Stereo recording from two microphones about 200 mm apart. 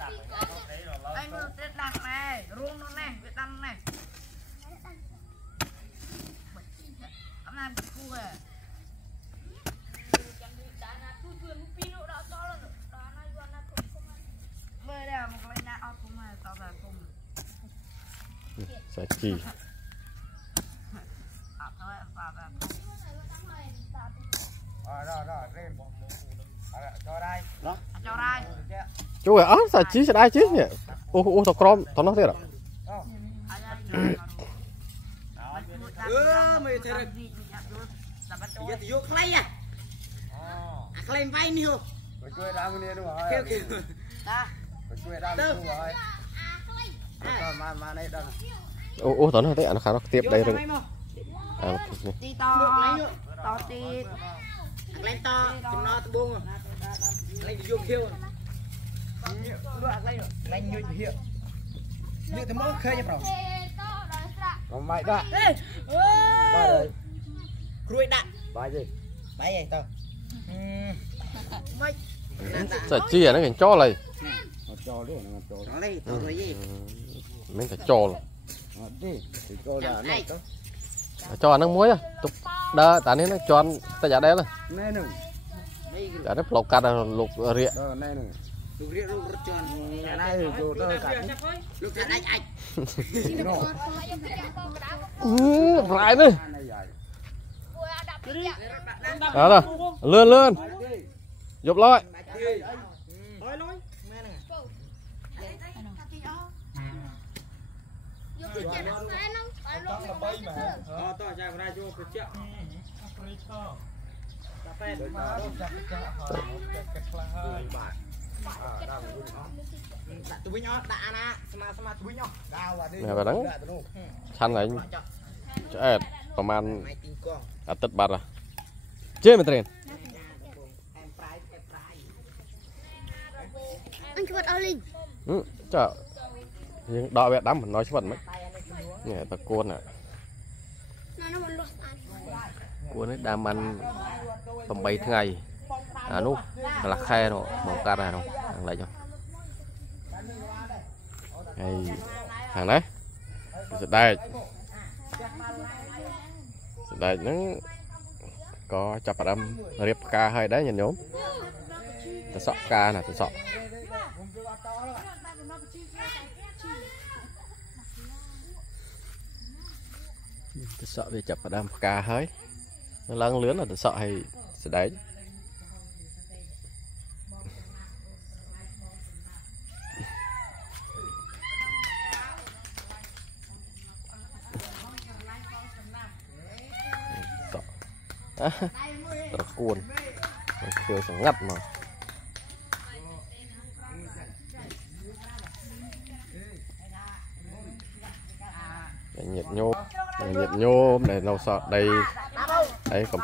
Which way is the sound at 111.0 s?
50° left (ahead or behind).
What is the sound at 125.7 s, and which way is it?
Speech, 10° left (ahead or behind).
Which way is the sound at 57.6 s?
60° right (ahead or behind).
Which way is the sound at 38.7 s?
65° right (ahead or behind).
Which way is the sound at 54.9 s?
65° right (ahead or behind).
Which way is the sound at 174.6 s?
10° left (ahead or behind).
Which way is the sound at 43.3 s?
60° right (ahead or behind).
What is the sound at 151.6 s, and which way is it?
Speech, 10° left (ahead or behind).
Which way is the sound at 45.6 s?
60° left (ahead or behind).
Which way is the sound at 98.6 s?
55° right (ahead or behind).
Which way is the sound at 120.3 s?
65° right (ahead or behind).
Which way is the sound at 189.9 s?
55° left (ahead or behind).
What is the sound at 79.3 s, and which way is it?
Speech, 50° right (ahead or behind).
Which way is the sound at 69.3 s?
60° right (ahead or behind).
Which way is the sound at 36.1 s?
60° right (ahead or behind).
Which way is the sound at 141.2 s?
55° left (ahead or behind).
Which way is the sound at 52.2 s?
25° left (ahead or behind).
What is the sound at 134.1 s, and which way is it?
Speech, 40° right (ahead or behind).